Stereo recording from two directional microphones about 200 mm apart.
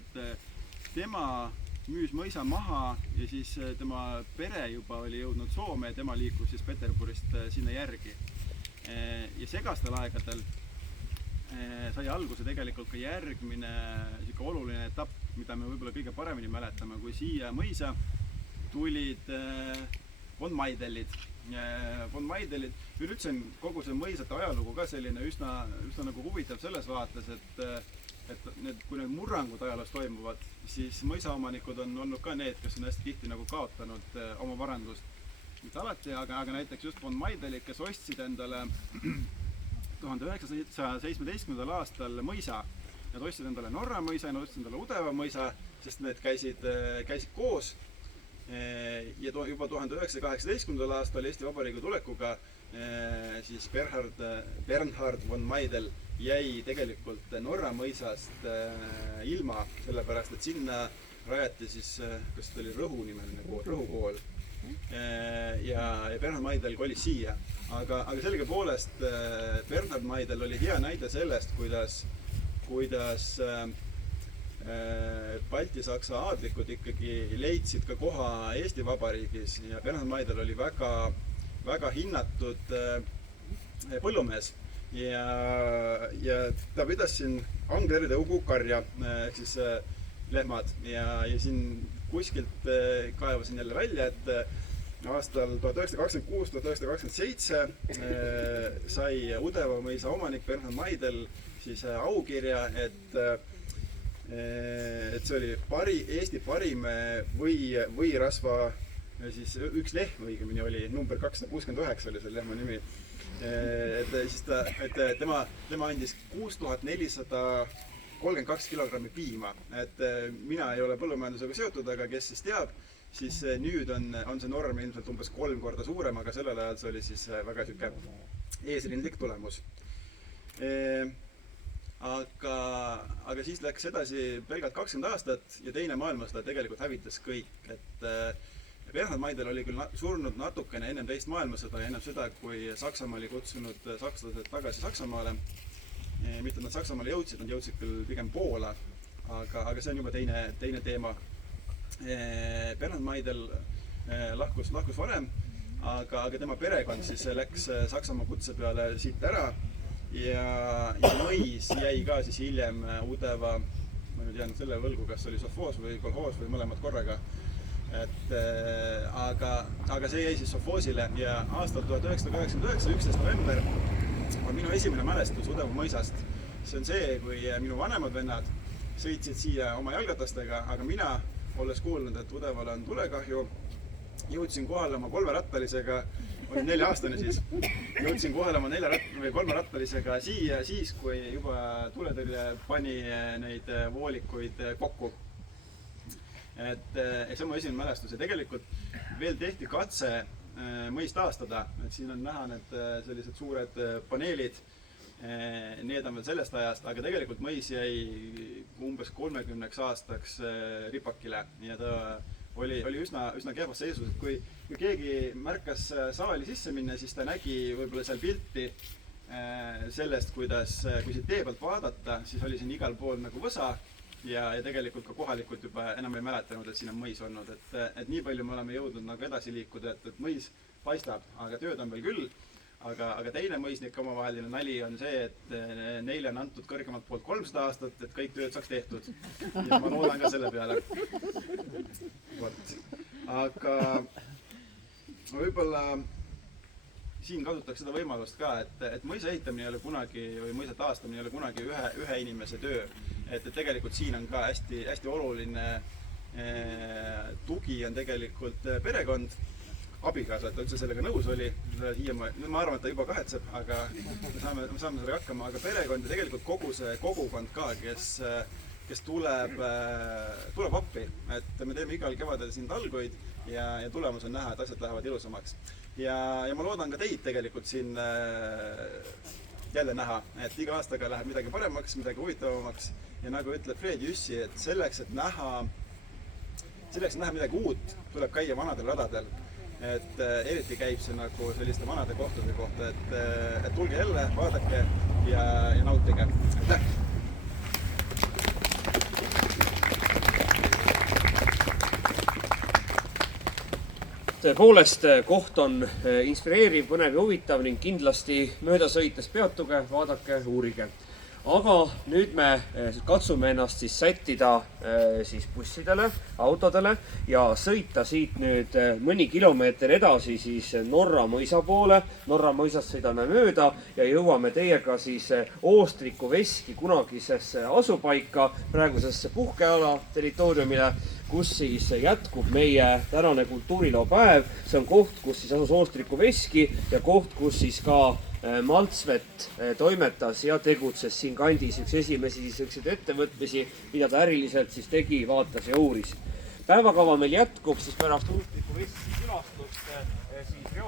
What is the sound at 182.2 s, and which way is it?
Speech, 60° left (ahead or behind).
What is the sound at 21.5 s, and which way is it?
Speech, 5° left (ahead or behind).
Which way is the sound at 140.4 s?
60° left (ahead or behind).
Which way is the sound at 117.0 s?
60° left (ahead or behind).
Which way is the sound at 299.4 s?
45° left (ahead or behind).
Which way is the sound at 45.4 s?
60° left (ahead or behind).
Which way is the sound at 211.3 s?
50° left (ahead or behind).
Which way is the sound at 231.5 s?
50° left (ahead or behind).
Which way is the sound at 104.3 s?
55° left (ahead or behind).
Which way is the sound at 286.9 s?
65° left (ahead or behind).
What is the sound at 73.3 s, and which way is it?
Speech, 60° left (ahead or behind).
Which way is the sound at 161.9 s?
55° left (ahead or behind).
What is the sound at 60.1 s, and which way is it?
A man's voice, 60° left (ahead or behind).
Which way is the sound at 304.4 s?
35° left (ahead or behind).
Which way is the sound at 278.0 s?
45° left (ahead or behind).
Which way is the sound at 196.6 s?
50° left (ahead or behind).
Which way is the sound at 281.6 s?
65° left (ahead or behind).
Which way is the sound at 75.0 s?
40° left (ahead or behind).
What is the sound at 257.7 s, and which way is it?
Speech, 60° left (ahead or behind).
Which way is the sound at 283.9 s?
65° left (ahead or behind).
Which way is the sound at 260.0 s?
60° left (ahead or behind).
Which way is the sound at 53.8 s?
45° left (ahead or behind).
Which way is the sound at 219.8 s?
50° left (ahead or behind).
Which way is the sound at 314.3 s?
15° left (ahead or behind).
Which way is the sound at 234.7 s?
50° left (ahead or behind).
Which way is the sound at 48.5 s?
35° left (ahead or behind).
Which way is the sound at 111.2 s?
60° left (ahead or behind).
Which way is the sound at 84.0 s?
60° left (ahead or behind).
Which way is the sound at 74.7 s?
55° left (ahead or behind).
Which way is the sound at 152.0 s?
60° left (ahead or behind).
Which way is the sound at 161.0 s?
35° left (ahead or behind).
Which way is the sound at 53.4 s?
60° left (ahead or behind).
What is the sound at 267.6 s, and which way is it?
Speech, 65° left (ahead or behind).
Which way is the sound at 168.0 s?
55° left (ahead or behind).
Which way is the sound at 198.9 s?
50° left (ahead or behind).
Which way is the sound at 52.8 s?
40° left (ahead or behind).